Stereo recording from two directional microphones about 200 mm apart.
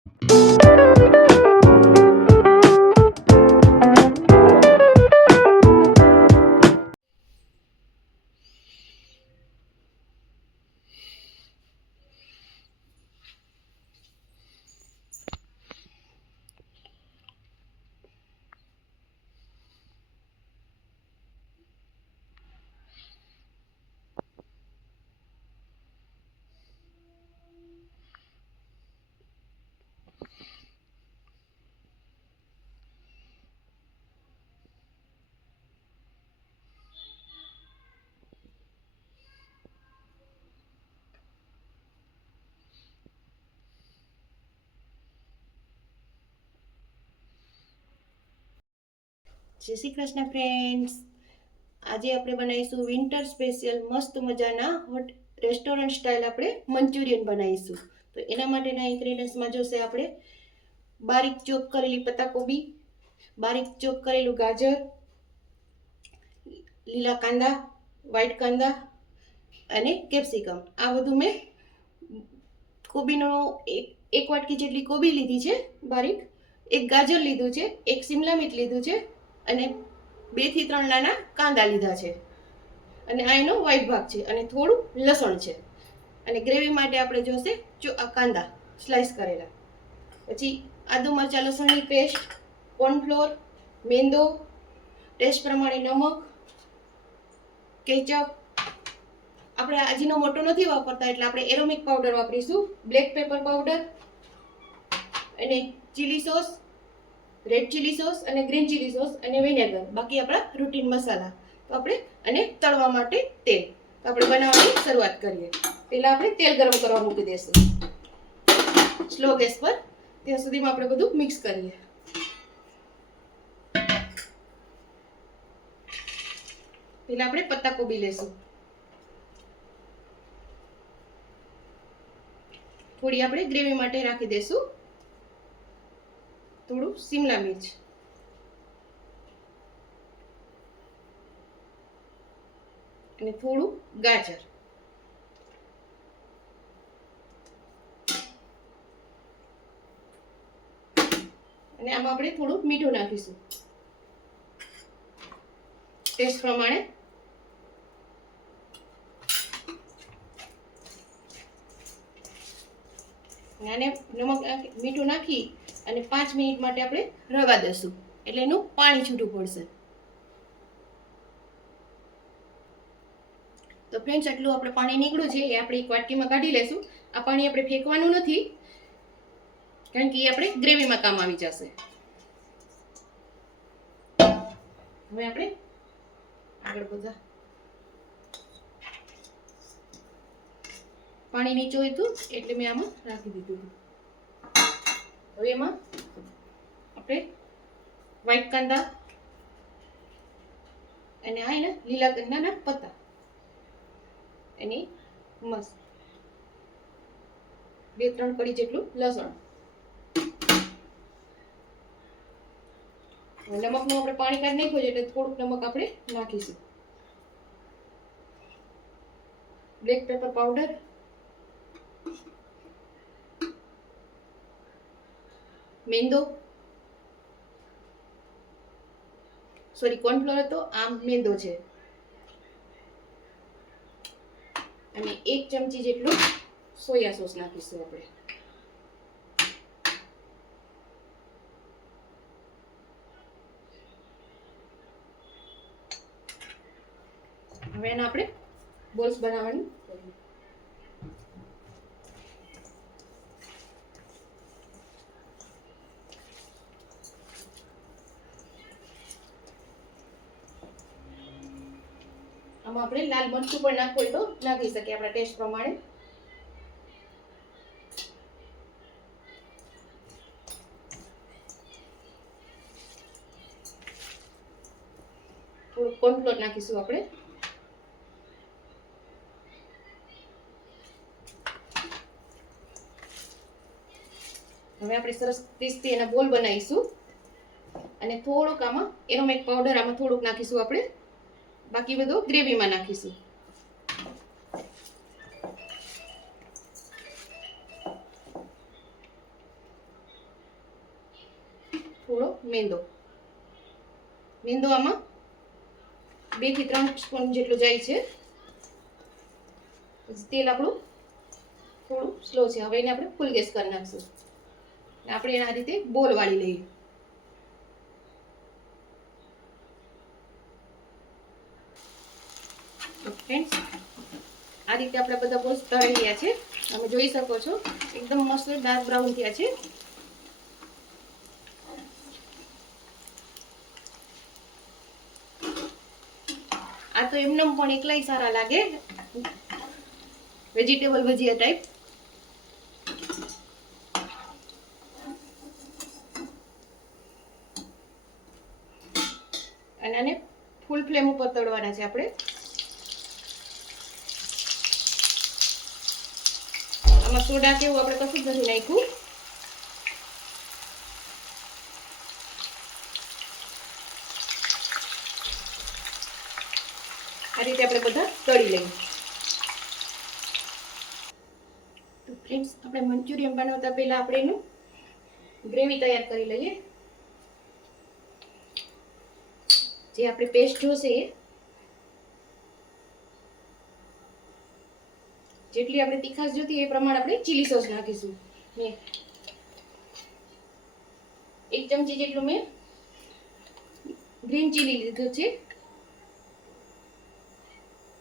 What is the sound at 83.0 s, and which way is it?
A woman's voice, 35° right (ahead or behind).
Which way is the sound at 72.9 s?
40° right (ahead or behind).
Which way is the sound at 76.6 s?
40° right (ahead or behind).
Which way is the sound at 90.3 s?
35° right (ahead or behind).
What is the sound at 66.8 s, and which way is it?
A woman's voice, 35° right (ahead or behind).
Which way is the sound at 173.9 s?
40° right (ahead or behind).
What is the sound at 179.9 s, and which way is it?
A woman's voice, 40° right (ahead or behind).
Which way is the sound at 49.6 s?
40° right (ahead or behind).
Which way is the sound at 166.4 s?
30° right (ahead or behind).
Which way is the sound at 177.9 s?
40° right (ahead or behind).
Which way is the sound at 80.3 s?
40° right (ahead or behind).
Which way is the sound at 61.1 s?
35° right (ahead or behind).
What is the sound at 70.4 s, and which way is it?
A woman's voice, 35° right (ahead or behind).